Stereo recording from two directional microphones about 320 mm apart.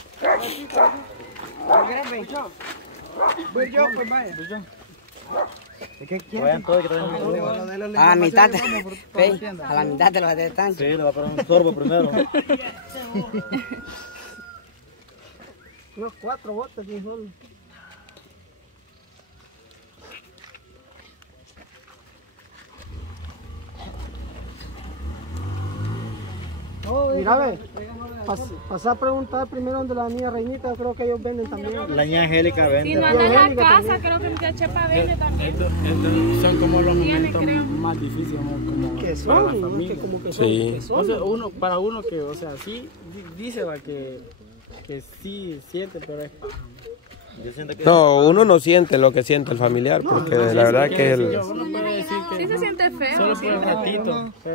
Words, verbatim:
A la mitad, a la mitad te lo va a hacer tanto. Sí, le va a poner un sorbo primero. Unos cuatro botes aquí solo. Mira, ve, pas, pasá a preguntar primero donde la niña Reinita, yo creo que ellos venden también. La niña Angélica vende. Si no anda en la casa, también. Creo que mi tía Chepa vende también. Esto, esto son como los momentos Tiene, más difíciles, como que son, para la familia. Que como que son, sí. Que son. O sea, uno, para uno que, o sea, sí, dice va, que, que sí siente, pero es paja. Yo siento que no, uno no siente lo que siente el familiar, porque no, no, la verdad que el... Uno puede decir que sí se siente feo. Solo por un ratito.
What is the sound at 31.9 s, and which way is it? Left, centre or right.
Speech, left.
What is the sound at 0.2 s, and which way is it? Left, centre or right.
Dog, left.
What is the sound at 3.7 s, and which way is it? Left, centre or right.
Speech, right.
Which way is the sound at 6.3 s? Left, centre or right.
Left.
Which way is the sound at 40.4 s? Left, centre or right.
Centre.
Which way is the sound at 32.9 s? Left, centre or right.
Right.